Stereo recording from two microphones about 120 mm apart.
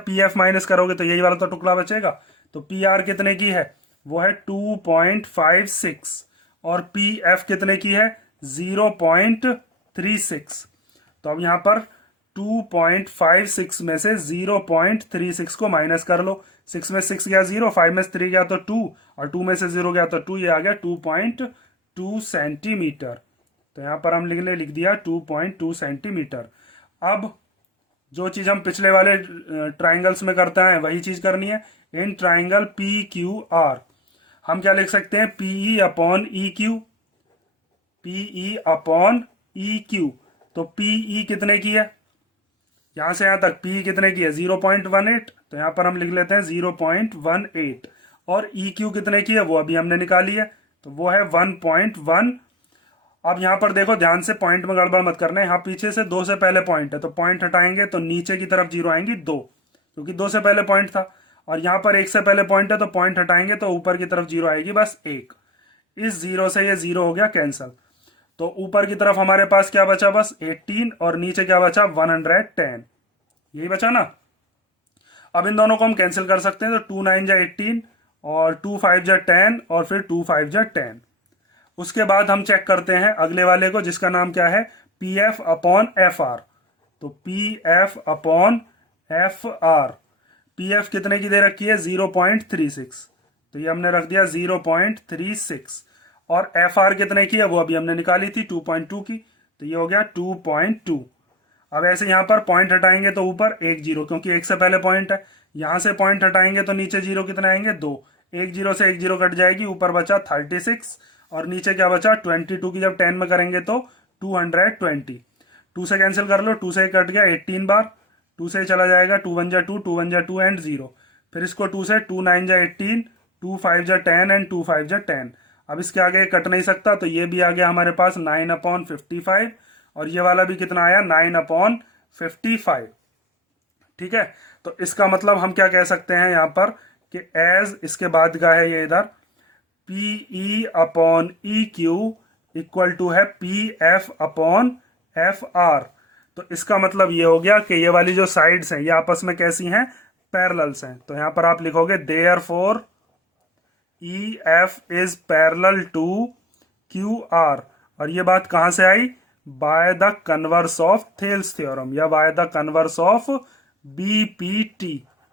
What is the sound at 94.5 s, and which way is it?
Speech, 40° left (ahead or behind).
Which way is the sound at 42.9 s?
35° left (ahead or behind).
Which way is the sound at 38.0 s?
45° left (ahead or behind).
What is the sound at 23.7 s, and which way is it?
Speech, 45° left (ahead or behind).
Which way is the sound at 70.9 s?
35° left (ahead or behind).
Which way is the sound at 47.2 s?
40° left (ahead or behind).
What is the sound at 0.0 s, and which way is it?
Speech, 30° left (ahead or behind).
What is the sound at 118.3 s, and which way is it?
Speech, 35° left (ahead or behind).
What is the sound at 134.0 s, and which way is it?
Speech, 25° left (ahead or behind).